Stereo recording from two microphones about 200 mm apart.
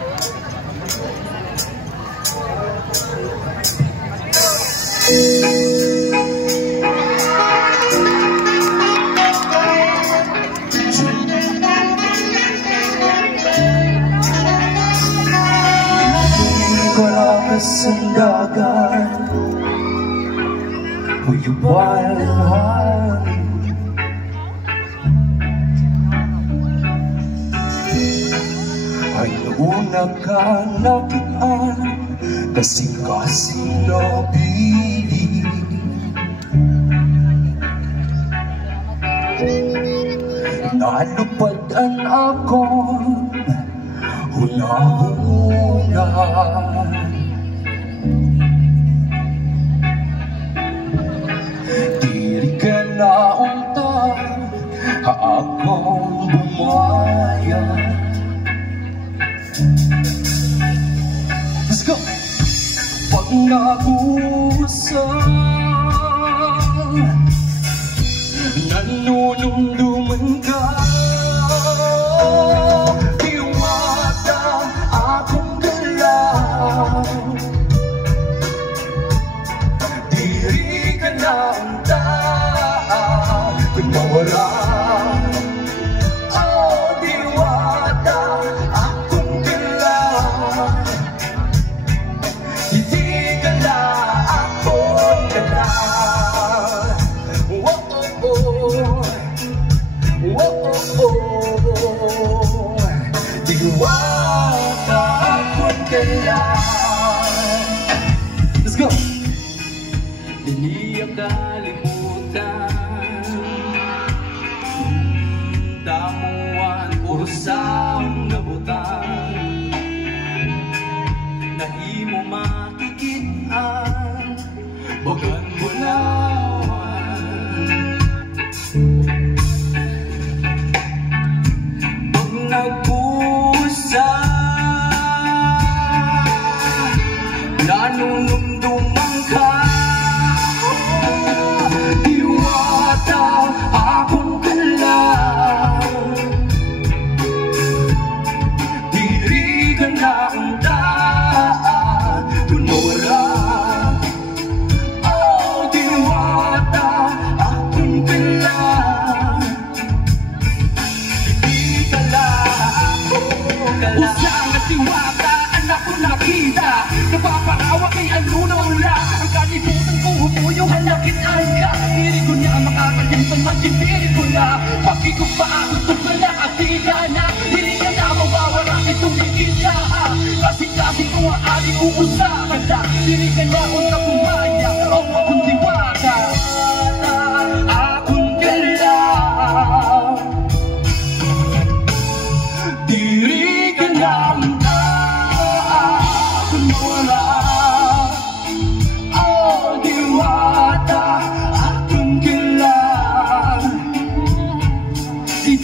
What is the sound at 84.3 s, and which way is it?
Music, 15° left (ahead or behind).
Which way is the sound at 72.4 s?
15° right (ahead or behind).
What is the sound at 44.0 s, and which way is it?
Music, 15° left (ahead or behind).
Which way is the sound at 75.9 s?
15° right (ahead or behind).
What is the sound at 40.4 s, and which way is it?
Music, 15° left (ahead or behind).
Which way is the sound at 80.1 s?
15° left (ahead or behind).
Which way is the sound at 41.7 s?
15° left (ahead or behind).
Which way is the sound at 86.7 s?
15° right (ahead or behind).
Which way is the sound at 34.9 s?
15° left (ahead or behind).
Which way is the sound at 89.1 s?
15° left (ahead or behind).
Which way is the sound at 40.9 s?
15° left (ahead or behind).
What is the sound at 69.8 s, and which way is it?
Music, 15° left (ahead or behind).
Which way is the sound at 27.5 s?
15° left (ahead or behind).